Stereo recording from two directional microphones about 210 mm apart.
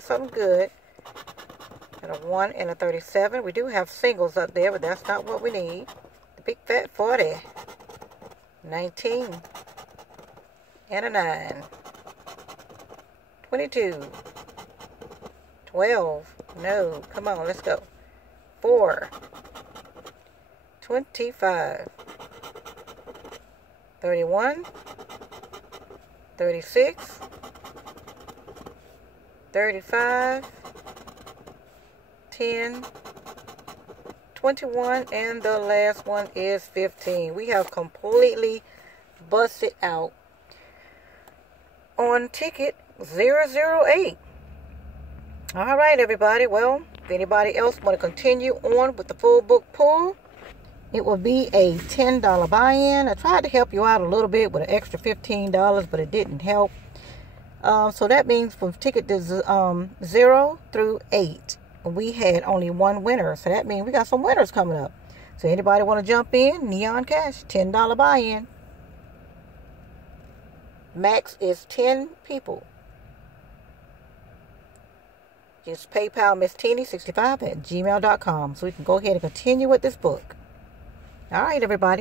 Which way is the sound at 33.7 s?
10° right (ahead or behind).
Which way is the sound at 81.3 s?
10° right (ahead or behind).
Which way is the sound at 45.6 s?
5° right (ahead or behind).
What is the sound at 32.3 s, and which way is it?
Speech, 10° right (ahead or behind).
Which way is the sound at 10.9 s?
10° right (ahead or behind).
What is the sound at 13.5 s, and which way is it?
Speech, 10° right (ahead or behind).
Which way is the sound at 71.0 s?
20° right (ahead or behind).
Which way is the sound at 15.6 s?
10° right (ahead or behind).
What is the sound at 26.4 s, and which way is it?
Pant, 10° right (ahead or behind).